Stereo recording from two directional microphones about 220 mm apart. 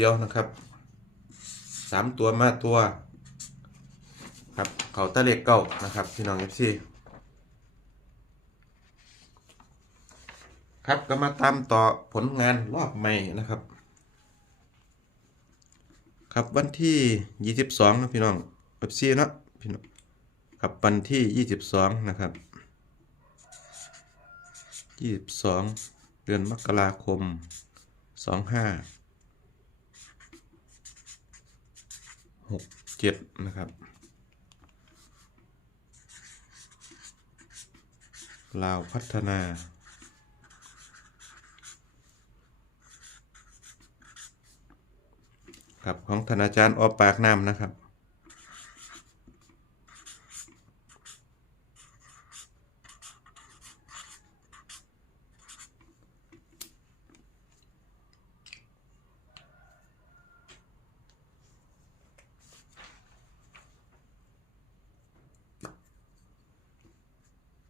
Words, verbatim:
เดียวนะครับสามตัวมาตัวครับเขาตะเล็กเก่านะครับพี่น้อง เอฟ ซี ครับก็มาตามต่อผลงานรอบใหม่นะครับครับวันที่ยี่สิบสองนะพี่น้อง เอฟ ซี เนาะพี่น้องครับวันที่ยี่สิบสองนะครับยี่สิบสองเดือนมกราคมสองห้าหกเจ็ดนะครับลาวพัฒนาครับของธนาจารย์อปากน้ำนะครับ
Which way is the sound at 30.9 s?
5° left (ahead or behind).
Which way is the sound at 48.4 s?
5° left (ahead or behind).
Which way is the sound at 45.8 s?
35° left (ahead or behind).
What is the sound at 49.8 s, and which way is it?
Writing, 5° left (ahead or behind).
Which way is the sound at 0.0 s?
25° left (ahead or behind).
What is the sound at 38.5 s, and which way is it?
Speech, 40° left (ahead or behind).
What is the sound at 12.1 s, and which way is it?
Speech, 20° left (ahead or behind).